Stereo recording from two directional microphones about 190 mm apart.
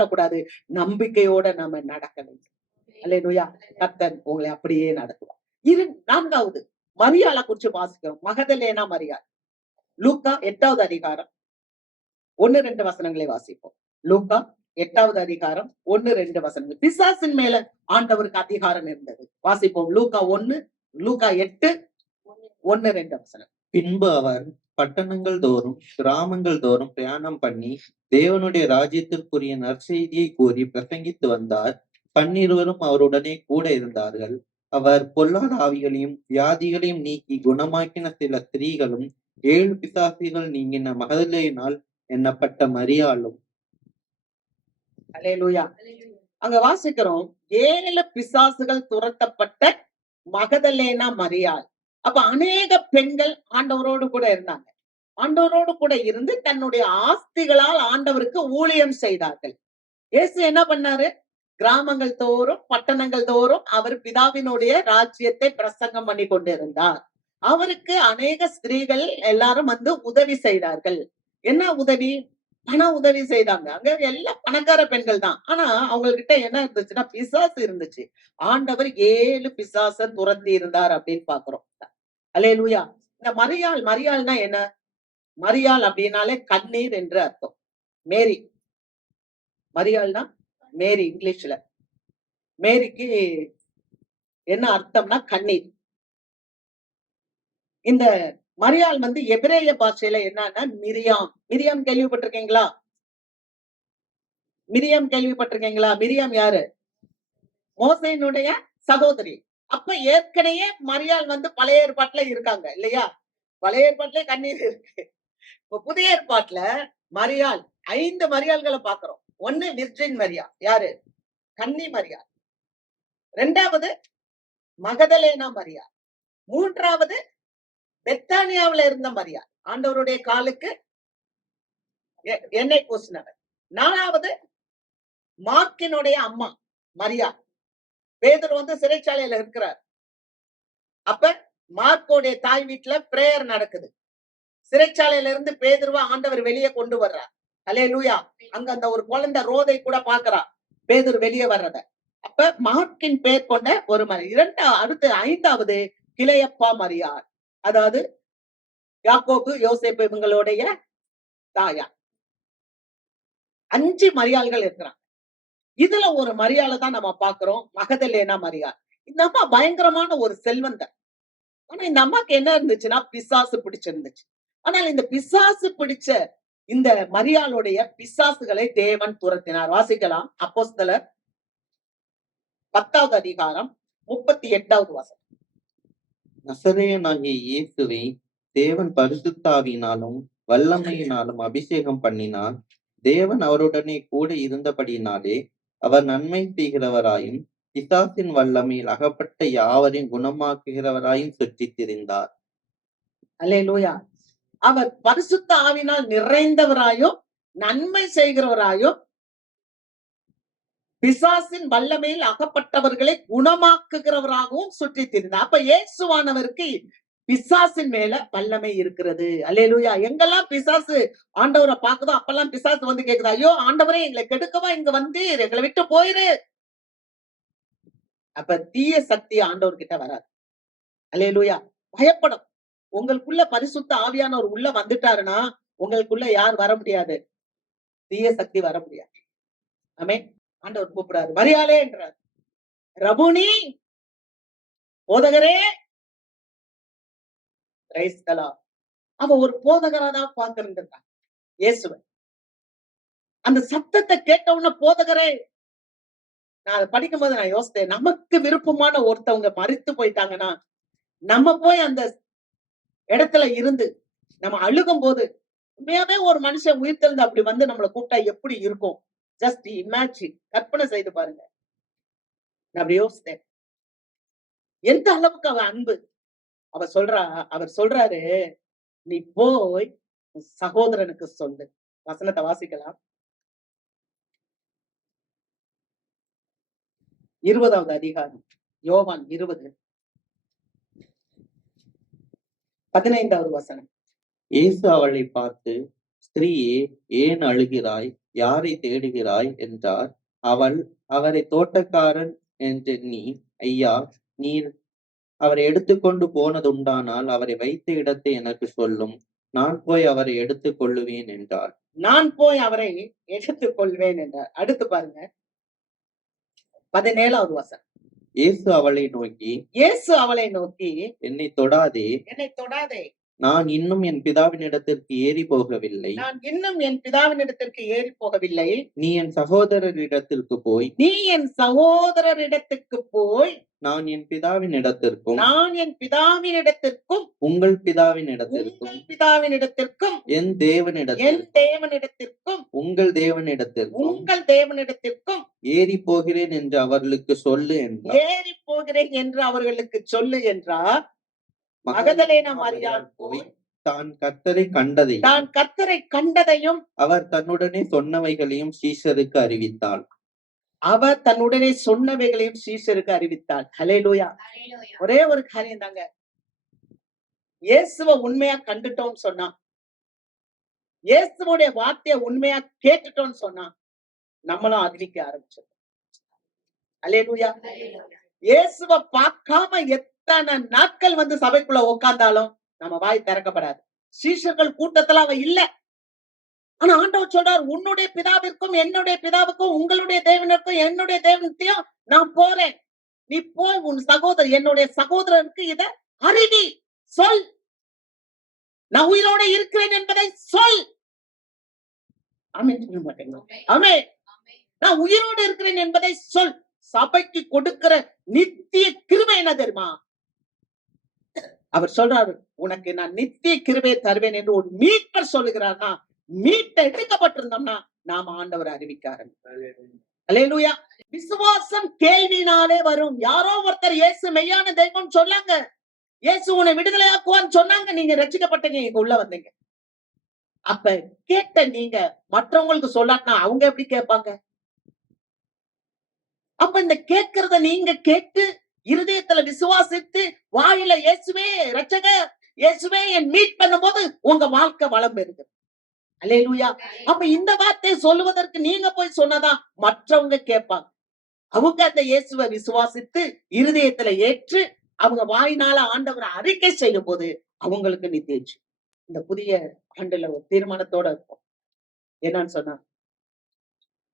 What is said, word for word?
கூடாது, நம்பிக்கையோட நாம நடக்க வேண்டும். அல்லேலூயா. கர்த்தர் உங்களை அப்படியே நடத்துவார். இரு நான்காவது மரியாளை குறிச்சு வாசிக்கிறோம். மகதலேனா மரியாள். லூக்கா எட்டாவது அதிகாரம் ஒன்னு ரெண்டு வசனங்களை வாசிப்போம். லூக்கா எட்டாவது அதிகாரம் ஒன்னு ரெண்டு வசனங்கள். பிசாசின் மேல ஆண்டவருக்கு அதிகாரம் இருந்தது. வாசிப்போம். லூக்கா ஒன்னு லூக்கா எட்டு ஒன்னு ரெண்டு வசனம். பின்பு அவர் பட்டணங்கள் தோறும் கிராமங்கள் தோறும் பிரயாணம் பண்ணி தேவனுடைய ராஜ்யத்திற்குரிய நற்செய்தியை கூறி பிரசங்கித்து வந்தார். பன்னிருவரும் அவருடனே கூட இருந்தார்கள். அவர் பொல்லாத ஆவிகளையும் வியாதிகளையும் நீக்கி குணமாக்கின சில ஸ்திரீகளும் ஏழு பிசாசிகள் நீங்கின மகதலேயினால் எண்ணப்பட்ட மரியாளும். அல்லேலூயா. அங்க வாசிக்கிறோம், ஏழு பிசாசுகள் துரத்தப்பட்ட மகதலேனா மரியாள். அப்ப அநேக பெண்கள் ஆண்டவரோடு கூட இருந்தாங்க. ஆண்டவரோடு கூட இருந்து தன்னுடைய ஆஸ்திகளால் ஆண்டவருக்கு ஊழியம் செய்தார்கள். இயேசு என்ன பண்ணாரு? கிராமங்கள் தோறும் பட்டணங்கள் தோறும் அவர் பிதாவினுடைய ராஜ்யத்தை பிரசங்கம் பண்ணி கொண்டிருந்தார். அவருக்கு அநேக ஸ்திரீகள் எல்லாரும் வந்து உதவி செய்தார்கள். என்ன உதவி? பண உதவி செய்தாங்க. அங்க எல்லாம் பணக்கார பெண்கள் தான். ஆனா அவங்க கிட்ட என்ன இருந்துச்சுன்னா பிசாசு இருந்துச்சு. ஆண்டவர் ஏழு பிசாச துரத்தி இருந்தார் அப்படின்னு பாக்குறோம். அல்லேலூயா. இந்த மரியாள், மரியாள்னா என்ன? மரியாள் அப்படின்னாலே கண்ணீர் என்று அர்த்தம். மேரி, மரியாள்னா மேரி. இங்கிலீஷ்ல மேரிக்கு என்ன அர்த்தம்னா கண்ணீர். இந்த மரியாள் வந்து எபிரேய பாஷையில என்னன்னா மிரியாம். மிரியாம் கேள்விப்பட்டிருக்கீங்களா? மிரியாம் கேள்விப்பட்டிருக்கீங்களா? மிரியாம் யாரு? மோசேயினுடைய சகோதரி. அப்ப ஏற்கனவே மரியாள் வந்து பழைய ஏற்பாட்டுல இருக்காங்க இல்லையா? பழைய ஏற்பாட்டுல கண்ணீர் இருக்கு. இப்ப புதிய ஏற்பாட்டுல மரியாள், ஐந்து மரியாள்களை பாக்குறோம். ஒண்ணு விர்ஜின் மரியா, யாரு? கன்னி மரியாள். ரெண்டாவது மகதலேனா மரியா. மூன்றாவது பெத்தானியாவில இருந்த மரியாள், ஆண்டவருடைய காலுக்கு எண்ணெய் பூசினவர். நாலாவது மார்க்கினுடைய அம்மா மரியாள். பேதுரு வந்து சிறைச்சாலையில இருக்கிறார். அப்ப மார்க்கோடைய தாய் வீட்டுல பிரேயர் நடக்குது. சிறைச்சாலையில இருந்து பேதுருவா ஆண்டவர் வெளியே கொண்டு வர்றார். அல்லேலூயா. அங்க அந்த ஒரு குழந்தை ரோதை கூட பாக்குறா பேதுரு வெளியே வர்றத. அப்ப மார்க்கின் பேர் கொண்ட ஒரு மரி. இரண்டா அடுத்து ஐந்தாவது கிளையப்பா மரியாள், அதாவது யாக்கோபு யோசேப்பு இவங்களுடைய தாயா. அஞ்சு மரியாள்கள் இருக்கிறாங்க. இதுல ஒரு மரியாளை தான் நம்ம பாக்குறோம், மகதலேனா மரியாள். இந்த அம்மா பயங்கரமான ஒரு செல்வந்தர். ஆனா இந்த அம்மாக்கு என்ன இருந்துச்சுன்னா பிசாசு பிடிச்சிருந்துச்சு. ஆனால் இந்த பிசாசு பிடிச்ச இந்த மரியாளுடைய பிசாசுகளை தேவன் துரத்தினார். வாசிக்கலாம். அப்போஸ்தலர் பத்தாவது அதிகாரம் முப்பத்தி எட்டாவது வசனம். நசரேயனாகிய இயேசுவை தேவன் பரிசுத்த ஆவியினாலும் வல்லமையினாலும் அபிஷேகம் பண்ணினார். தேவன் அவருடனே கூட இருந்தபடியினாலே அவர் நன்மை செய்கிறவராயும் பிசாசின் வல்லமையில் அகப்பட்ட யாவரையும் குணமாக்குகிறவராயும் சுற்றி திரிந்தார். அல்லேலூயா. அவர் பரிசுத்த ஆவினால் நிறைந்தவராயும் நன்மை செய்கிறவராயும் பிசாசின் வல்லமையில் அகப்பட்டவர்களை குணமாக்குகிறவராகவும் சுற்றி திரிந்தார். அப்ப இயேசுவானவருக்கு பிசாசின் மேல வல்லமை இருக்கிறது. அல்லேலூயா. எங்கெல்லாம் பிசாசு ஆண்டவரை பாக்குதோ அப்பெல்லாம் பிசாசு வந்து கேக்குதா, ஐயோ ஆண்டவரே எங்களை கெடுக்கவா இங்க வந்து எங்களை விட்டு போயிரு. அப்ப தீய சக்தி ஆண்டவர்கிட்ட வராது. அல்லேலூயா. பயப்படும். உங்களுக்குள்ள பரிசுத்த ஆவியானவர் உள்ள வந்துட்டாருன்னா உங்களுக்குள்ள யார் வர முடியாது? தீய சக்தி வர முடியாது. ஆமென். ஆண்டவர் கூப்பிடாரு, மரியாளே என்றார். ரபுனி போதகரே கிரைஸ்தலா அவ ஒரு போதகரா தான் பார்த்திருந்திருக்கான் இயேசுவை. அந்த சத்தத்தை கேட்ட உடனே போதகரே, நான் அதை படிக்கும் போது நான் யோசித்தேன், நமக்கு விருப்பமான ஒருத்தவங்க மரித்து போயிட்டாங்கன்னா நம்ம போய் அந்த இடத்துல இருந்து நம்ம அழுகும் போது உண்மையாவே ஒரு மனுஷன் உயிர்த்தெழுந்து அப்படி வந்து நம்மளை கூப்பிட்டா எப்படி இருக்கும்? ஜஸ்ட் இமேஜின், கற்பனை செய்து பாருங்க. நான் அப்படி யோசித்தேன், எந்த அளவுக்கு அவ அன்பு. அவ சொல்றா, அவர் சொல்றாரு, நீ போய் சகோதரனுக்கு சொல்லு. வசனத்தை வாசிக்கலாம். இருபதாவது அதிகாரம் யோவான் இருபது பதினைந்தாவது வசனம். இயேசு அவளை பார்த்து, ஸ்திரீயே, ஏன் அழுகிறாய்? யாரை தேடுகிறாய் என்றார். அவள் அவரை தோட்டக்காரன் என்றெண்ணி, ஐயா, நீர் அவரை எடுத்துக்கொண்டு போனதுண்டானால் அவரை வைத்த இடத்தை எனக்கு சொல்லும், நான் போய் அவரை எடுத்துக் கொள்ளுவேன் என்றார். நான் போய் அவரை எடுத்துக் கொள்வேன் என்றார். அடுத்து பாருங்க, பதினேழாவது வசனம். இயேசு அவளை நோக்கி இயேசு அவளை நோக்கி என்னை தொடாதே, என்னை தொடாதே, நான் இன்னும் என் பிதாவின் இடத்திற்கு ஏறி போகவில்லை, நான் இன்னும் என் பிதாவின் இடத்திற்கு ஏறி போகவில்லை. நீ என் சகோதரரிடத்திற்கு போய் நீ என் சகோதரரிடத்திற்கு போய் நான் என் பிதாவின் இடத்திற்கும் நான் என் பிதாவின் இடத்திற்கும் உங்கள் பிதாவின் இடத்திற்கும் பிதாவின் இடத்திற்கும் என் தேவனிடத்தில் என் தேவனிடத்திற்கும் உங்கள் தேவனிடத்திற்கும் உங்கள் தேவனிடத்திற்கும் ஏறி போகிறேன் என்று அவர்களுக்கு சொல்லு என்றார். ஏறி போகிறேன் என்று அவர்களுக்கு சொல்லு என்றார். மகதலேனா மரியாள் போய் தான் கர்த்தரை கண்டதையும் தான் கர்த்தரை கண்டதையும் அவர் தன்னுடனே சொன்னவைகளையும் சீஷருக்கு அறிவித்தாள். அவர் தன்னுடனே சொன்னவைகளையும் சீஷருக்கு அறிவித்தாள். ஹல்லேலூயா. ஒரே ஒரு காரியம் தாங்க, இயேசுவை உண்மையா கண்டுட்டோம்னு சொன்னா, இயேசுவோடைய வார்த்தையை உண்மையா கேட்டுட்டோம்னு சொன்னா நம்மளும் அறிவிக்க ஆரம்பிச்சோம். ஹல்லேலூயா. இயேசுவை பார்க்காம எத்தனை நாட்கள் வந்து சபைக்குள்ள உட்கார்ந்தாலும் நம்ம வாய் திறக்கப்படாது. சீஷர்கள் கூட்டத்துல அவ இல்ல. ஆனா ஆண்டவர் சொல்றார், உன்னுடைய பிதாவிற்கும் என்னுடைய பிதாவுக்கும் உங்களுடைய தேவனுக்கும் என்னுடைய தேவனத்தையும் நான் போறேன். நீ போய் உன் சகோதரர் என்னுடைய சகோதரனுக்கு இத அறிவி, சொல். நான் உயிரோட இருக்கிறேன் என்பதை சொல். ஆமென் சொல்ல மாட்டேங்க. ஆமென். நான் உயிரோடு இருக்கிறேன் என்பதை சொல். சபைக்கு கொடுக்கிற நித்திய கிருபை என்ன தெரியுமா? அவர் சொல்றாரு, உனக்கு நான் நித்திய கிருபையை தருவேன் என்று ஒரு மீட்பர் சொல்லுகிறார்னா, மீட்ட எடுக்கப்பட்டிருந்தோம்னா நாம ஆண்டவர் அறிவிக்க ஆரம்பிக்கிறோம். அல்லேலூயா. விசுவாசம் கேள்வினாலே வரும். யாரோ ஒருத்தர் இயேசு மெய்யான தெய்வம் சொன்னாங்க, இயேசு உன்னை விடுதலையாக்குவான்னு சொன்னாங்க, நீங்க ரட்சிக்கப்பட்டீங்க, இங்க உள்ள வந்தீங்க. அப்ப கேட்ட நீங்க மற்றவங்களுக்கு சொல்லாட்டினா அவங்க எப்படி கேட்பாங்க? அப்ப இந்த கேட்கறத நீங்க கேட்டு இருதயத்துல விசுவாசித்து வாயில இயேசுவே ரட்சக, இயேசுவே என் மீட் பண்ணும் போது உங்க வாழ்க்கை வளம் பெறுது. அல்லேலூயா. அப்ப இந்த வார்த்தையை சொல்லுவதற்கு நீங்க போய் சொன்னதான் மற்றவங்க கேட்பாங்க. அவங்க அந்த இயேசுவை விசுவாசித்து இருதயத்துல ஏற்று அவங்க வாயினால ஆண்டவரை அறிக்கை செய்யும் போது அவங்களுக்கு நித்திச்சு. இந்த புதிய ஆண்டுல ஒரு தீர்மானத்தோட இருக்கும். என்னன்னு சொன்னா,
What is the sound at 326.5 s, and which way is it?
Speech, 35° left (ahead or behind).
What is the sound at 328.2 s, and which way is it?
Speech, 30° left (ahead or behind).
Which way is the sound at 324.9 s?
30° left (ahead or behind).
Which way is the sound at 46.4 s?
30° left (ahead or behind).